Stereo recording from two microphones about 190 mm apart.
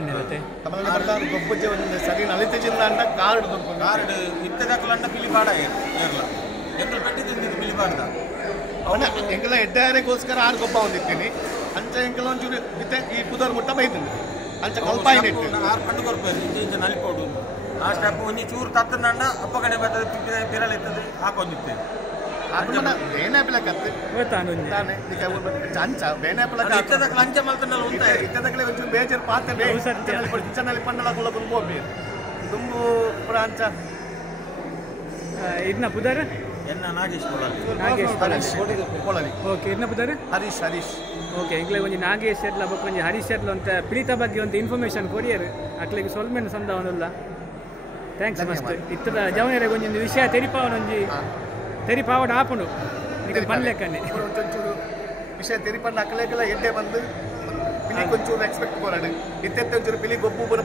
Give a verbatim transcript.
ತಮಿಳುನಾಡು ಗೊಬ್ಬಜ್ಜೆ ಒಂದು ಸರಿ ನಲಿತಿಜಿಂದ ಅಂಡ card ದೊರಕ card ಇತ್ತದಕ್ಕಲಂಡ ಪಿಲಿಪಾಡ ಏರ್ಲ ಎಂಕಲ್ ಪೆಟ್ಟಿದಿಂದ ಪಿಲಿಪಾಡದ ಅವನ ಎಂಕಲ ಎಡ್ಡಾರೆಗೋಸ್ಕರ ಆರು ಗೊಬ್ಬ ಹೊಂದಿದ್ದೀನಿ ಅಂಚ ಎಂಕಲ ಒಂಚೂರು ಬಿತ್ತೆ ಈ ಪುದರ್ ಮುಟ್ಟ ಬೈತೀನಿ ಅಂಚ ಕಲ್ಪಾಯಿ ನೆಟ್ಟು ಆರು ಪಂಡು ಕೊರ್ಪೇರು ಇಂಚ ನಲಿಪೋಡು ಆ ಸ್ಟೆಪ್ ಒಂಜಿ ಚೂರು ತತ್ತನಂಡ ಅಪ್ಪ ಕಡೆ ಬರ್ತದೆ ಪಿಪ್ಪಿದ ಪಿರಲ್ ಇರ್ತದೆ ಹಾಕೊಂಡಿರ್ತೇವೆ ಬೇನಾಪಿಲಕತ್ತೆ ತಾನೆ ಅಂಚ ಬೇನಾಪಿಲಕ ಇತ್ತದಕ್ಕೆ ಲಂಚ ಮಲ್ತನಲ್ಲ ಉಂಟ ಇತ್ತದಕ್ಕೆ ಒಂಚೂರು ಬೇಜಾರು ಪಾತ್ರೆ ಕಿಚನಲ್ಲಿ ಪಂಡಲ ಕುಲ ತುಂಬ ಹೋಗ್ಬೇಕು ತುಂಬ ಪುರ ಅಂಚ ಇದನ್ನ ಪುದರ್ ಎನ್ನ ನಾಗೇಶ್ ನಾಗೇಶ್ ಕೊಳಲಿ ಓಕೆ ಇದನ್ನ ಪುದರ್ ಹರೀಶ್ ಹರೀಶ್ ಓಕೆ ಎಂಕ್ಲೆ ಒಂಜಿ ನಾಗೇಶ್ ಎಡ್ಲ ಬೊಕ್ಕ ಒಂಜಿ ಹರೀಶ್ ಎಡ್ಲ ಅಂತ ಪಿಳಿತ ಬಗ್ಗೆ ಒಂದು ಇನ್ಫಾರ್ಮೇಷನ್ ಕೊಡಿಯರು ಅಕ್ಲೆಗೆ ಸ್ವಲ್ಪ ಸಂದ ಅವನಲ್ಲ ಥ್ಯಾಂಕ್ಸ್ ಮಸ್ತ್ ಇತ್ತದ ಜವನರಿಗೆ ಒಂಜೊಂದು ವಿಷಯ ತೆರಿಪಾವನೊಂಜಿ ತೆರಿಪಾವಡ ಆಪುಂಡು ಈಗ ಪನ್ಲೆಕ್ಕನೆ ಒಂಚೂರು ವಿಷಯ ತೆರಿಪಂಡ ಅಕ್ಕಲೆಗೆಲ್ಲ ಎಡ್ಡೆ ಬಂದು ಪಿಲಿ ಕೊಂಚೂರು ಎಕ್ಸ್ಪೆಕ್ಟ್ ಕೊರಡು ಇತ್ತೆತ್ತ ಒಂಚೂರು ಪಿಲಿ ಗೊಬ್ಬು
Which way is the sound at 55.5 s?
10° right (ahead or behind).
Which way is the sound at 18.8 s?
15° left (ahead or behind).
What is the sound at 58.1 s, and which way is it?
Speech, 10° right (ahead or behind).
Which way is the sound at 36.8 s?
15° left (ahead or behind).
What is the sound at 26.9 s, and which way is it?
Speech, 20° left (ahead or behind).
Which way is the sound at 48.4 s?
10° right (ahead or behind).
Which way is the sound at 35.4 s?
10° right (ahead or behind).